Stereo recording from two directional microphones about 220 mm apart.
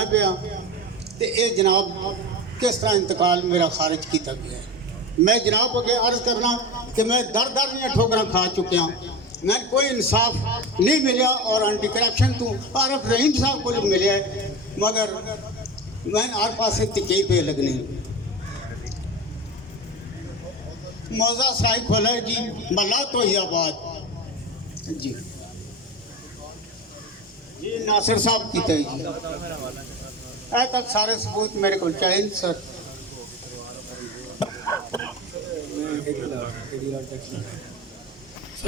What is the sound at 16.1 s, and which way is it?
A man's voice, 45° left (ahead or behind).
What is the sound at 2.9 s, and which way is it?
A man's voice, 50° right (ahead or behind).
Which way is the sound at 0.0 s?
50° right (ahead or behind).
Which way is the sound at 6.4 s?
35° left (ahead or behind).